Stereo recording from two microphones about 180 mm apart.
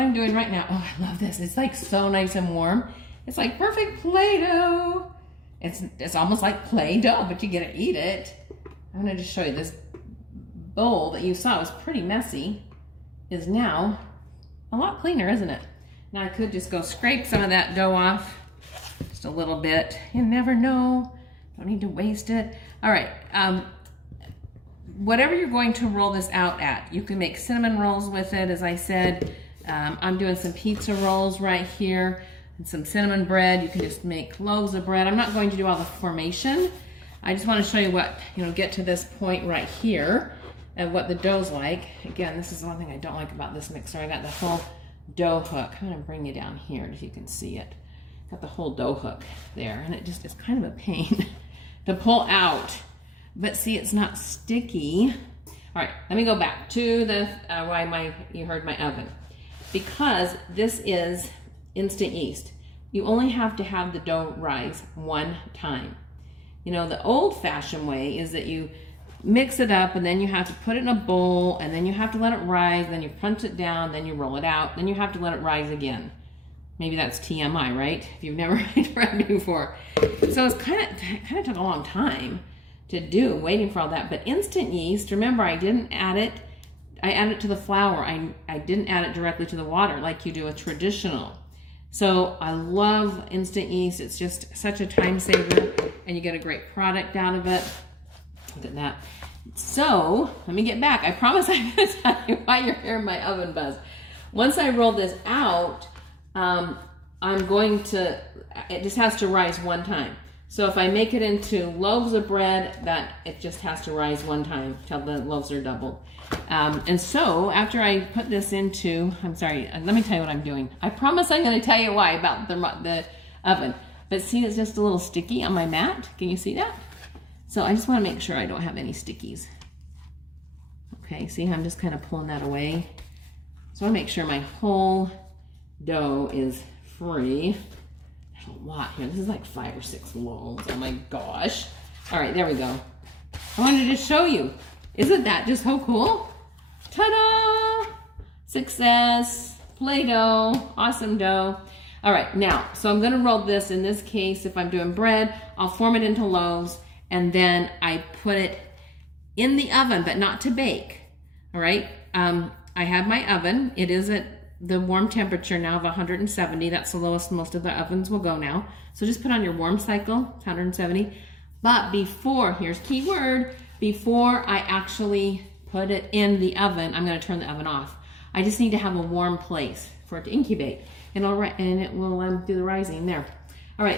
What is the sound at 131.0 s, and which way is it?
A woman's voice, 40° left (ahead or behind).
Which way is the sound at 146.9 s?
35° left (ahead or behind).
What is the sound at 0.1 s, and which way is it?
A woman's voice, 55° left (ahead or behind).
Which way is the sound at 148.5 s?
35° left (ahead or behind).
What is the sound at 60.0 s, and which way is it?
A woman's voice, 35° left (ahead or behind).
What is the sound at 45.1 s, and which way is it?
Speech, 45° left (ahead or behind).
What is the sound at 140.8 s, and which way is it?
A woman's voice, 35° left (ahead or behind).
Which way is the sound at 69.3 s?
45° left (ahead or behind).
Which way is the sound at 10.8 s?
45° left (ahead or behind).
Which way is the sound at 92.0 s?
35° left (ahead or behind).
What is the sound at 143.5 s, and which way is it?
A woman's voice, 35° left (ahead or behind).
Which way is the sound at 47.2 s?
35° left (ahead or behind).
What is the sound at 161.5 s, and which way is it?
Speech, 50° left (ahead or behind).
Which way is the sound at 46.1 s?
45° left (ahead or behind).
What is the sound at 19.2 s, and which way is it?
Speech, 60° left (ahead or behind).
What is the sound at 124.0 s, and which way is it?
A woman's voice, 35° left (ahead or behind).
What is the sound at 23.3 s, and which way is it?
Speech, 60° left (ahead or behind).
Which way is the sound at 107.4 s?
30° left (ahead or behind).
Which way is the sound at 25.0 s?
60° left (ahead or behind).